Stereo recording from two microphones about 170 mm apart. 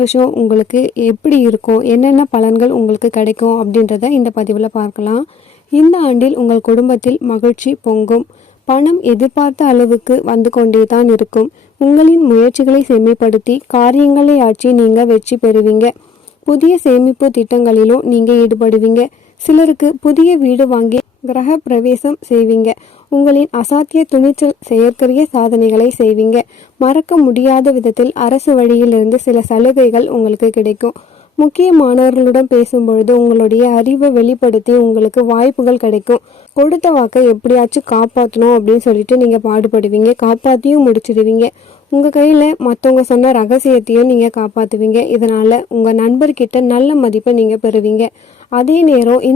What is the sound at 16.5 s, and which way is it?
A woman's voice, 40° left (ahead or behind).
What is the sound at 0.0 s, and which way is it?
Speech, 40° left (ahead or behind).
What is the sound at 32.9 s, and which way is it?
Speech, 40° left (ahead or behind).